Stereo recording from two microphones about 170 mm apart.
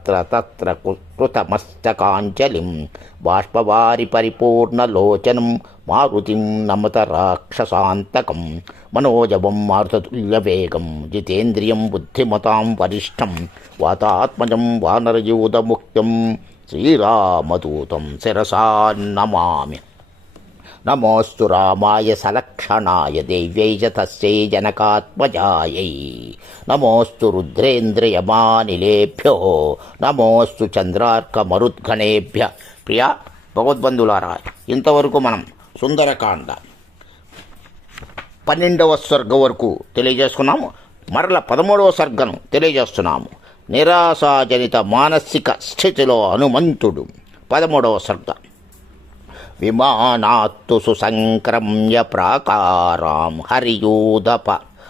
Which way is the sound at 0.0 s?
10° right (ahead or behind).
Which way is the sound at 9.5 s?
20° right (ahead or behind).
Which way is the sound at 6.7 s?
10° right (ahead or behind).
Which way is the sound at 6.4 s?
20° right (ahead or behind).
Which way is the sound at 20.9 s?
10° right (ahead or behind).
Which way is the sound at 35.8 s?
35° left (ahead or behind).